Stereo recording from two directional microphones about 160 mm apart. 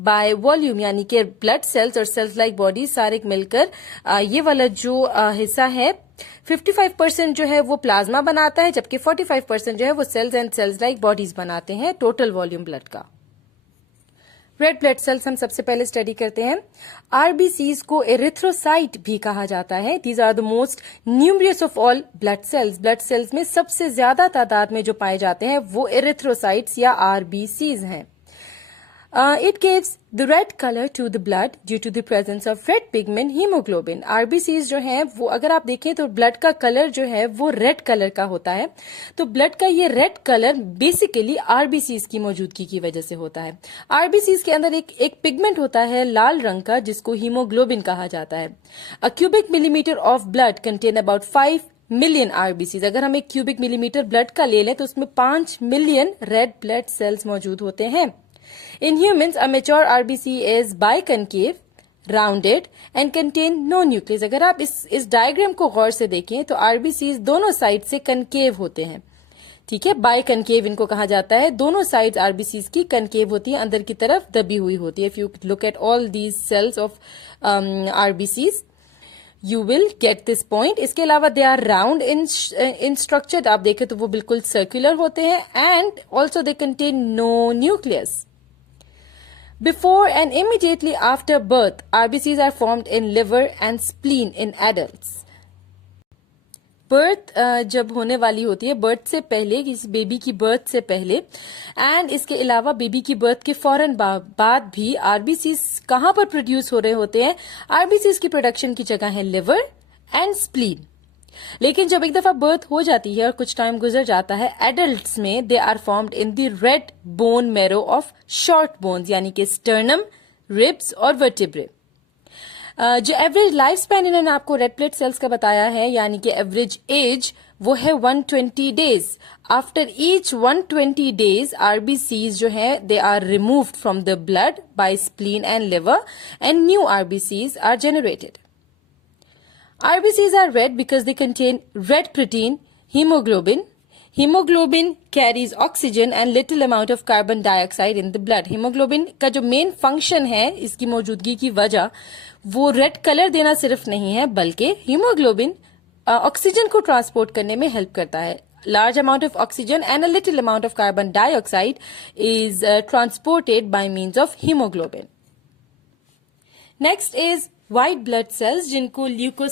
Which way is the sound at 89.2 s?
25° left (ahead or behind).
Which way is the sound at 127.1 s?
25° left (ahead or behind).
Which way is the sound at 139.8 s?
25° left (ahead or behind).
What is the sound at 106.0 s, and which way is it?
Speech, 30° left (ahead or behind).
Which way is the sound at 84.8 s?
25° left (ahead or behind).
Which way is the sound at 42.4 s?
25° left (ahead or behind).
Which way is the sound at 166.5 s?
30° left (ahead or behind).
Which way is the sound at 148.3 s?
30° left (ahead or behind).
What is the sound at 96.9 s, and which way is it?
A woman's voice, 25° left (ahead or behind).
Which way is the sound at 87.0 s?
15° left (ahead or behind).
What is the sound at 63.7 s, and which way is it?
A woman's voice, 20° left (ahead or behind).